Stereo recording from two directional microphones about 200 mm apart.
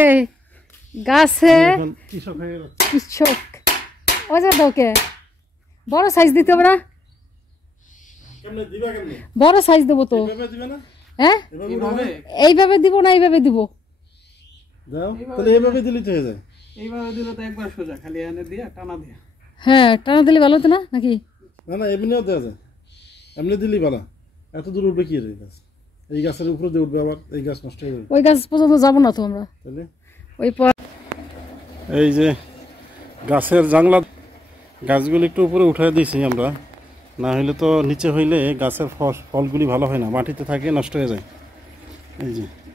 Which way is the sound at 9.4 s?
25° left (ahead or behind).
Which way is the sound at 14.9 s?
55° left (ahead or behind).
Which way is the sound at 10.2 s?
50° left (ahead or behind).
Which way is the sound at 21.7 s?
50° left (ahead or behind).